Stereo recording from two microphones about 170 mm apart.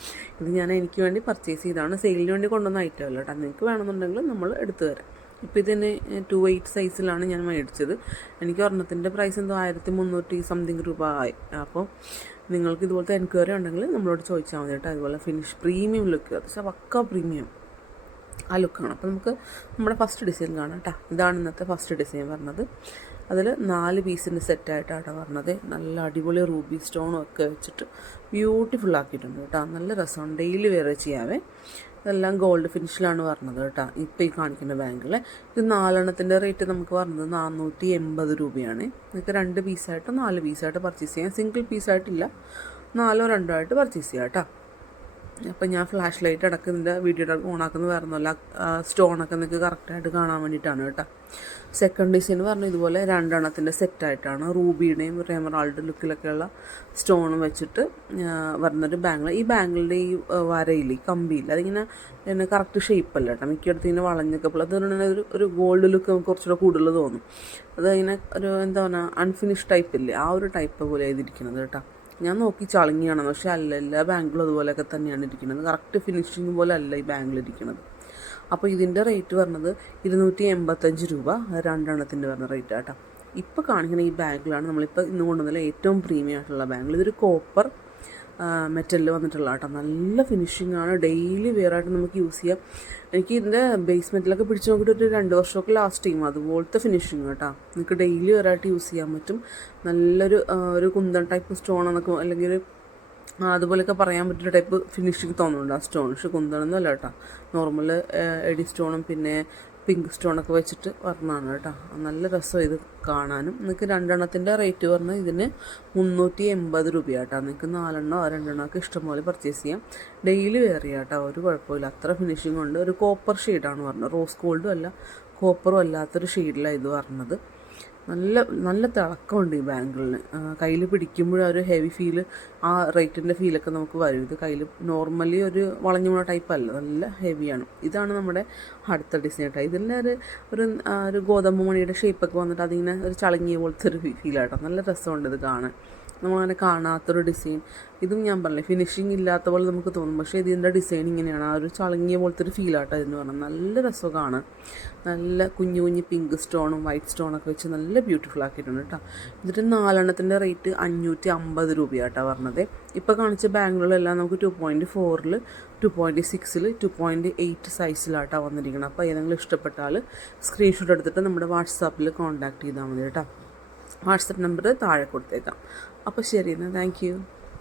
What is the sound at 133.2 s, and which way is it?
Speech, 20° right (ahead or behind).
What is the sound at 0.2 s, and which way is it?
Speech, 10° right (ahead or behind).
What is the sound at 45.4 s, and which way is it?
Speech, 15° right (ahead or behind).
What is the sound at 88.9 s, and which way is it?
Speech, 20° right (ahead or behind).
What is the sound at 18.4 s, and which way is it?
Speech, 15° right (ahead or behind).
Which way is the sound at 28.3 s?
15° right (ahead or behind).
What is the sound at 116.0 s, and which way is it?
Speech, 15° right (ahead or behind).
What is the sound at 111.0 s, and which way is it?
Speech, 15° right (ahead or behind).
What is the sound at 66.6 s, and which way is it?
Speech, 15° right (ahead or behind).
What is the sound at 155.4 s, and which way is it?
Speech, 20° right (ahead or behind).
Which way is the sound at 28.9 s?
25° right (ahead or behind).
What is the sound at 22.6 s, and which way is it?
A woman's voice, 15° right (ahead or behind).